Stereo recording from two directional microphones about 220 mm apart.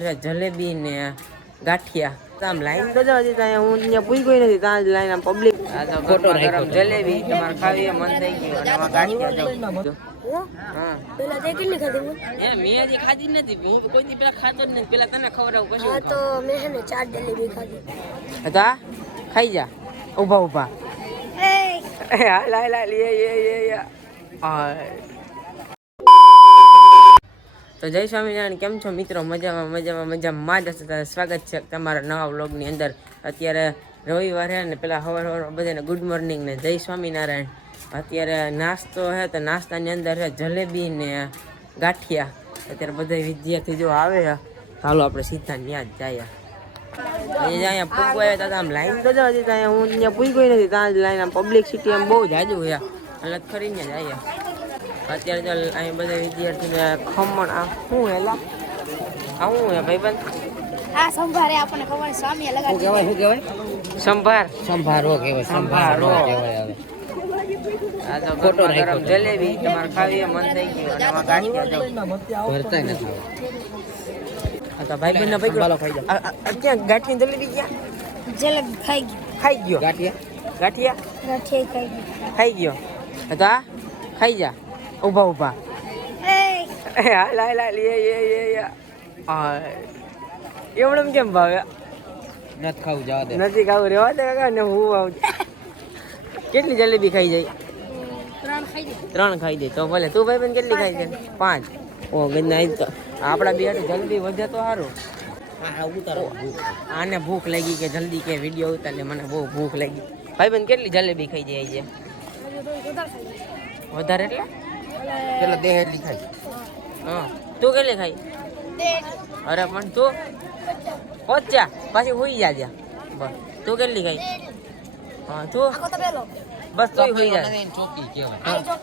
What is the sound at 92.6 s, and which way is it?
Speech, 35° left (ahead or behind).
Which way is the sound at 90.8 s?
10° left (ahead or behind).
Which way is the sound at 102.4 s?
40° left (ahead or behind).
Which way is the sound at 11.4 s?
45° left (ahead or behind).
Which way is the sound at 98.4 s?
10° left (ahead or behind).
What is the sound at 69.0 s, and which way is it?
A man's voice, centre (ahead or behind).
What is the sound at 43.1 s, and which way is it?
Speech, 15° left (ahead or behind).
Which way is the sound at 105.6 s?
35° left (ahead or behind).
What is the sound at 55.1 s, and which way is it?
Speech, centre (ahead or behind).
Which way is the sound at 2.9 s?
5° right (ahead or behind).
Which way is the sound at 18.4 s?
20° left (ahead or behind).